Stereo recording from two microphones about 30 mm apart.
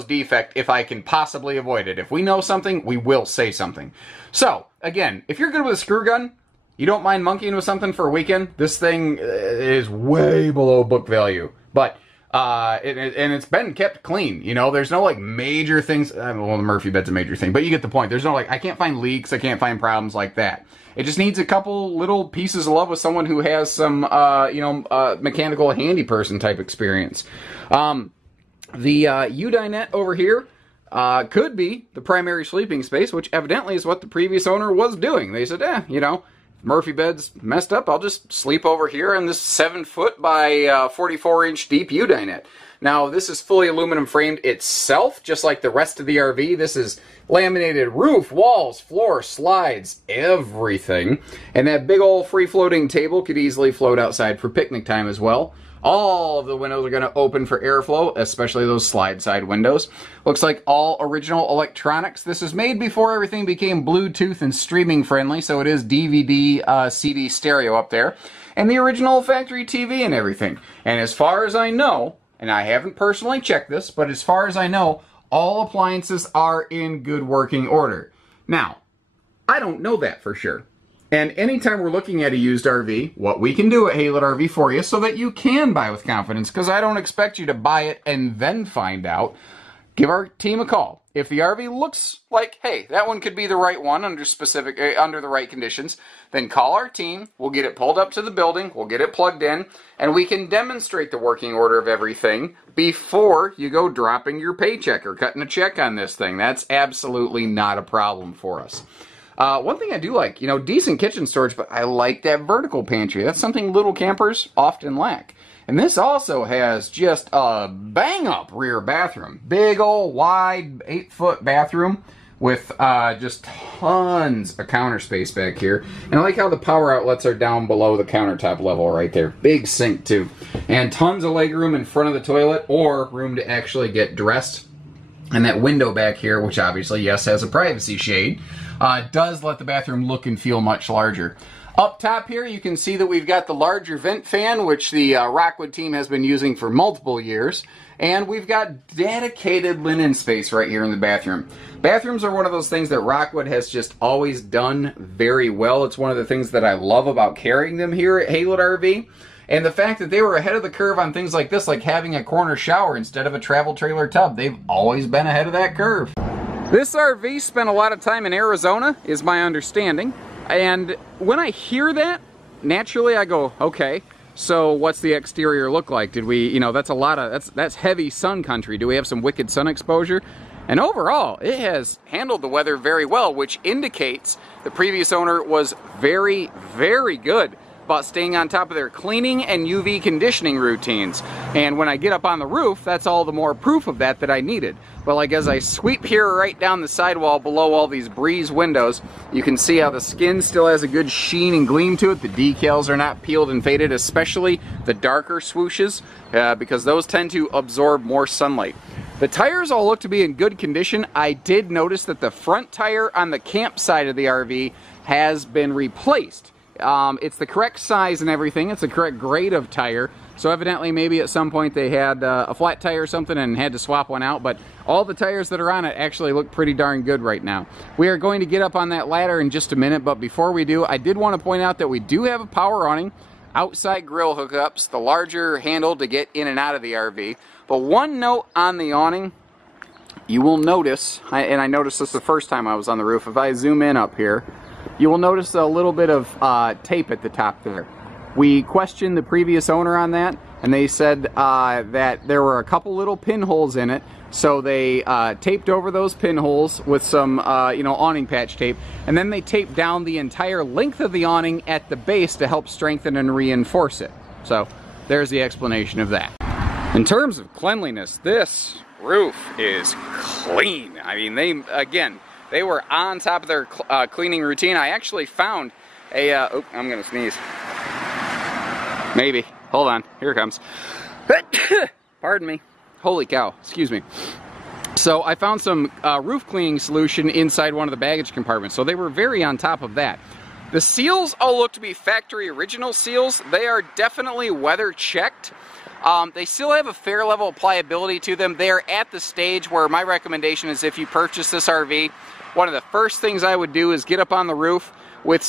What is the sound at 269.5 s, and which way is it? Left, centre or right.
Speech, right.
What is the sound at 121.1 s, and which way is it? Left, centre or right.
Speech, centre.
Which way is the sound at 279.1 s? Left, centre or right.
Right.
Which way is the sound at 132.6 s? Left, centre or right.
Right.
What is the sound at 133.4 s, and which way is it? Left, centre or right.
A man's voice, centre.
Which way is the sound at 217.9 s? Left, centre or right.
Right.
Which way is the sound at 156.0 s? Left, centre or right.
Right.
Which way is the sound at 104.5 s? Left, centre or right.
Right.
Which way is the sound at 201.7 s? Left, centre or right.
Right.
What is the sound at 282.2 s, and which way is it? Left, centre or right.
Speech, right.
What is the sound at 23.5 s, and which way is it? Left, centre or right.
Speech, right.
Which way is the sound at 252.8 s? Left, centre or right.
Centre.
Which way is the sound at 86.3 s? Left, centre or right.
Right.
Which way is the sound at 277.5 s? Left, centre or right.
Centre.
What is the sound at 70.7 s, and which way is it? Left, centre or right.
Speech, right.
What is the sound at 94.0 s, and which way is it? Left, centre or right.
Speech, right.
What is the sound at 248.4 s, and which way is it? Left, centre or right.
Speech, centre.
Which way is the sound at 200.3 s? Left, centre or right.
Right.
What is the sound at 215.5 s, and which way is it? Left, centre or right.
Speech, centre.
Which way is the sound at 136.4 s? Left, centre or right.
Centre.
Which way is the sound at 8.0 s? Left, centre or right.
Right.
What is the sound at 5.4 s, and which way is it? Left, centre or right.
Speech, right.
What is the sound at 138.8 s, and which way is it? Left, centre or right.
Speech, right.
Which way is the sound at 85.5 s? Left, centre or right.
Centre.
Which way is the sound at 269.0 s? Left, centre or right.
Centre.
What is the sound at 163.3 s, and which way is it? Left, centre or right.
Speech, centre.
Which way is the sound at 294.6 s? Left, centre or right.
Right.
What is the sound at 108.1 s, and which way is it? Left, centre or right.
Speech, right.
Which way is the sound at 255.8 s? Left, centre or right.
Right.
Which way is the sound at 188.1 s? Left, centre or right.
Right.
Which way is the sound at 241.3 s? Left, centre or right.
Centre.